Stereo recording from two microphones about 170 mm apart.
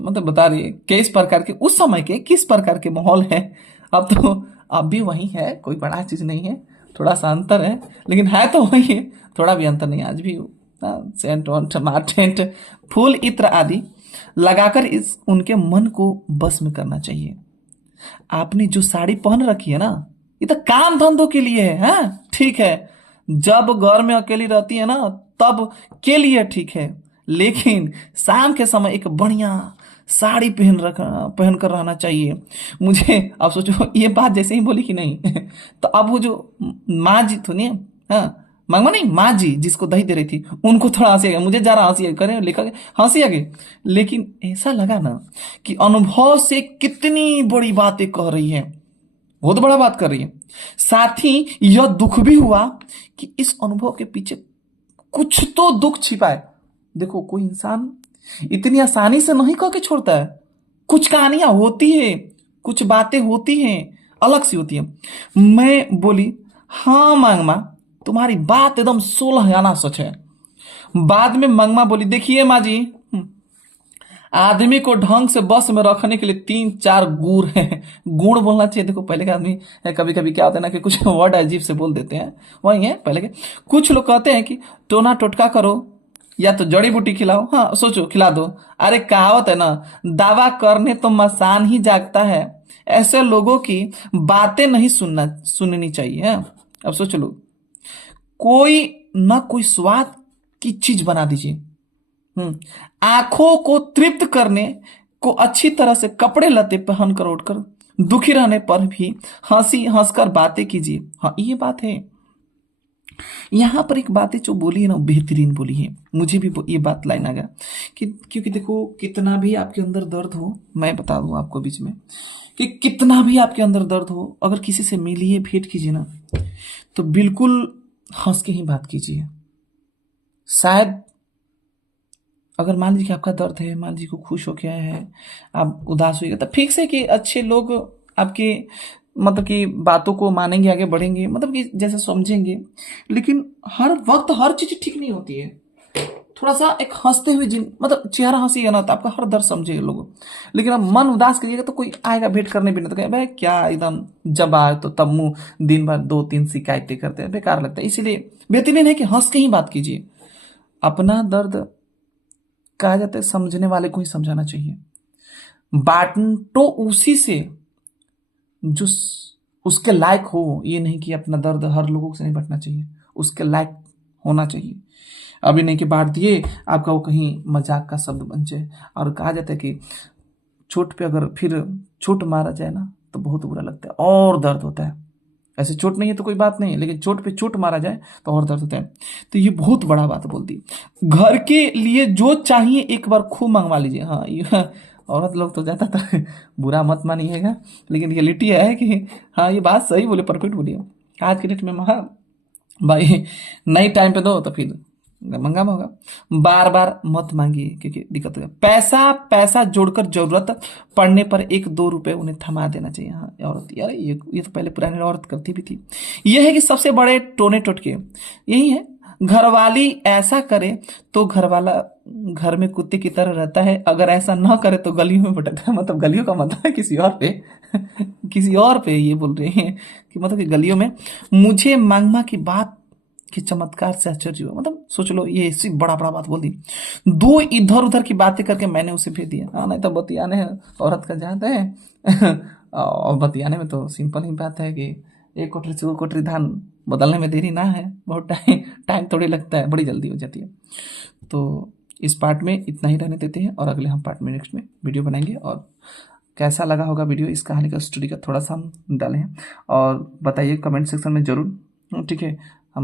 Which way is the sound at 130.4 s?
20° right (ahead or behind).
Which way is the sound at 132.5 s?
45° right (ahead or behind).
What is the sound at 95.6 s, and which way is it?
A woman's voice, 40° right (ahead or behind).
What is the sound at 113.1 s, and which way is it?
Speech, 60° right (ahead or behind).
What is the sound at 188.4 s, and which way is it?
Speech, 35° right (ahead or behind).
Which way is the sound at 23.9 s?
50° right (ahead or behind).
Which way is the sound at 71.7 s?
40° right (ahead or behind).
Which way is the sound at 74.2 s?
45° right (ahead or behind).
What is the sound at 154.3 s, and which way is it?
Speech, 25° right (ahead or behind).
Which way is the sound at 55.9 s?
25° right (ahead or behind).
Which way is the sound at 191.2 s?
45° right (ahead or behind).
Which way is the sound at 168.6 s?
25° right (ahead or behind).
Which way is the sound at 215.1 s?
45° right (ahead or behind).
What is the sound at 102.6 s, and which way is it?
Speech, 40° right (ahead or behind).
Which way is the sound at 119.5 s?
55° right (ahead or behind).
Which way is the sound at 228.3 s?
45° right (ahead or behind).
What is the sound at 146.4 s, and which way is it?
Speech, 50° right (ahead or behind).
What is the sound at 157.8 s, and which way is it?
A woman's voice, 35° right (ahead or behind).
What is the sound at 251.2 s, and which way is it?
A man's voice, 45° right (ahead or behind).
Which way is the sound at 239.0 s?
50° right (ahead or behind).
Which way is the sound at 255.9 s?
20° right (ahead or behind).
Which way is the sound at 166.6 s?
30° right (ahead or behind).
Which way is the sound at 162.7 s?
20° right (ahead or behind).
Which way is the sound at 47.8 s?
45° right (ahead or behind).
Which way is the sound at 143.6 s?
60° right (ahead or behind).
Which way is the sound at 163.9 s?
10° right (ahead or behind).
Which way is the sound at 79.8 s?
25° right (ahead or behind).